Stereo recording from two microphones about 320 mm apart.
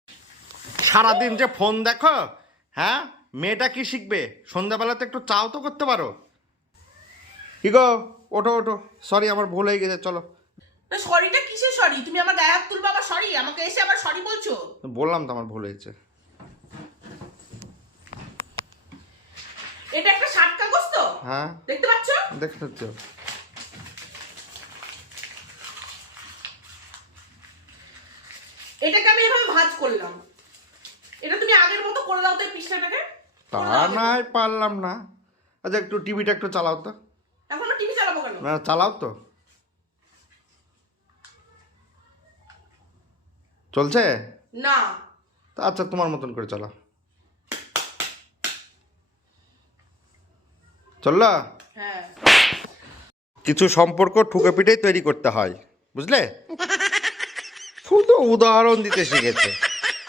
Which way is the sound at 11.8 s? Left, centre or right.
Centre.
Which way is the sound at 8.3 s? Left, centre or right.
Centre.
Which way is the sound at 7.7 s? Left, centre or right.
Centre.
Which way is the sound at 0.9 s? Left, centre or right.
Centre.